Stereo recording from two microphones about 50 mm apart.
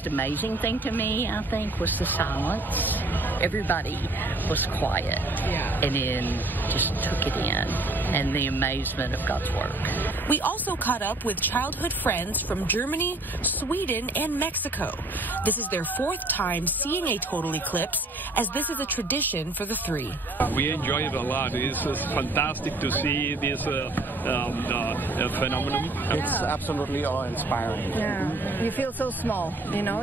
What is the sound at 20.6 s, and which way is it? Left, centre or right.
Speech, left.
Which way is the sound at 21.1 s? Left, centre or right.
Left.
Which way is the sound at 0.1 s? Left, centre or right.
Left.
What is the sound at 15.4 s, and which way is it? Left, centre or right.
Speech, left.